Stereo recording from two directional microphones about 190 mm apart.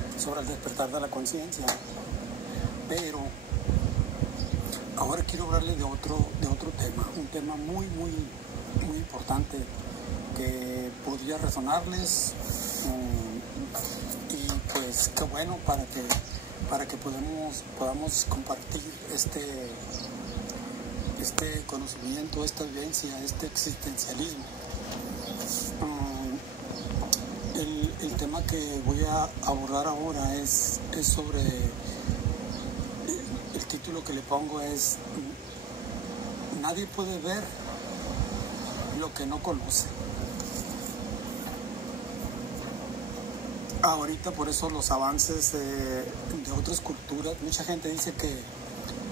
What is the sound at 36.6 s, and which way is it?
Speech, 20° right (ahead or behind).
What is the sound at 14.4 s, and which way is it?
Speech, 15° right (ahead or behind).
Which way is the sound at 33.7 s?
20° right (ahead or behind).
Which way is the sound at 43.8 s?
15° right (ahead or behind).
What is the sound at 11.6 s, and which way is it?
Speech, 15° right (ahead or behind).